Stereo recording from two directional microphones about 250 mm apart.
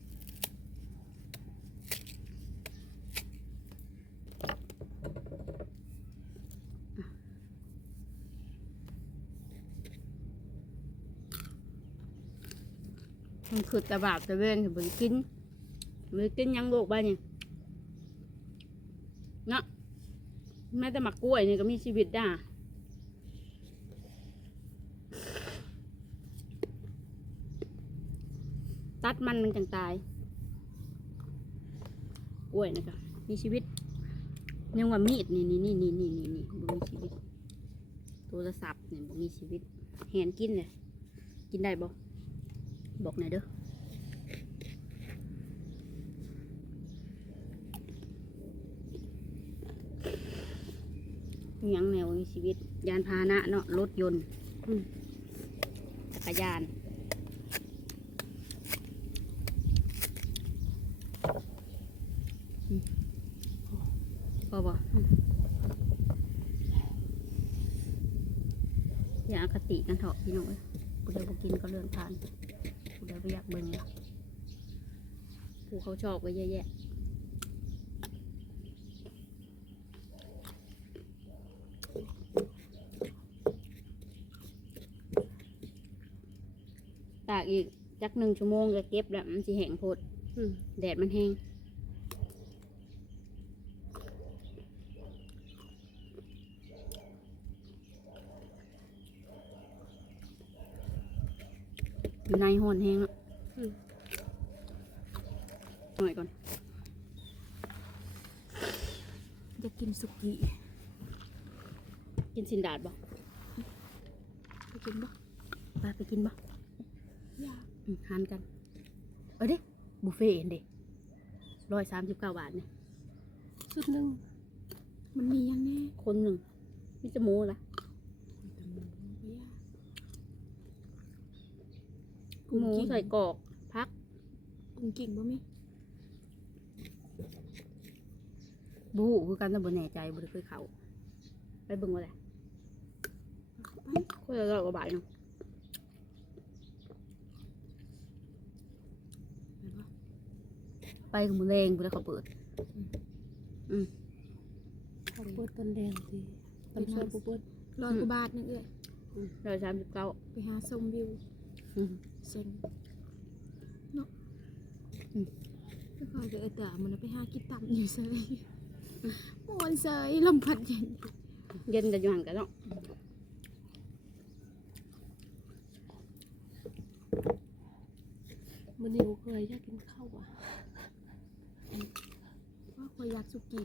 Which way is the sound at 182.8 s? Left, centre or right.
Centre.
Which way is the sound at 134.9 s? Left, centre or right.
Centre.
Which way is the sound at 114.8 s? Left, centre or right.
Centre.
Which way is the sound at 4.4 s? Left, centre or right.
Left.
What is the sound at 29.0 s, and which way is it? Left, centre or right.
Music, centre.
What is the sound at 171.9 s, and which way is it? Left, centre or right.
Speech, centre.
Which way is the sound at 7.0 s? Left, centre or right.
Centre.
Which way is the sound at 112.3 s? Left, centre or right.
Centre.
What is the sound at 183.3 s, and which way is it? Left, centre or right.
Speech, centre.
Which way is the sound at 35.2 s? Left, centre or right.
Centre.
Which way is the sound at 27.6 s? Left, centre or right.
Centre.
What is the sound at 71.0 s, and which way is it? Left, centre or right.
Speech, centre.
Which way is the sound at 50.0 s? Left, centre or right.
Centre.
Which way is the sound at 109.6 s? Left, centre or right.
Centre.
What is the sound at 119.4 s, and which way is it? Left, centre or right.
A woman's voice, centre.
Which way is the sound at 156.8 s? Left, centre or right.
Centre.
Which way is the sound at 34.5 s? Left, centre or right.
Centre.